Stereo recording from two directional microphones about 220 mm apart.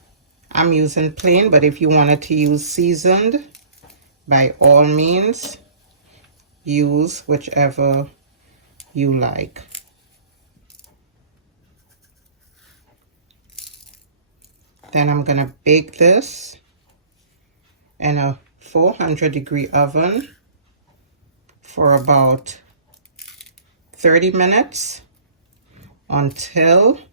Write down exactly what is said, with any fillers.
I'm using plain, but if you wanted to use seasoned, by all means, use whichever you like. Then I'm gonna bake this in a four hundred degree oven for about thirty minutes until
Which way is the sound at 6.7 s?
30° right (ahead or behind).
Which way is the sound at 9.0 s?
30° right (ahead or behind).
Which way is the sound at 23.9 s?
35° right (ahead or behind).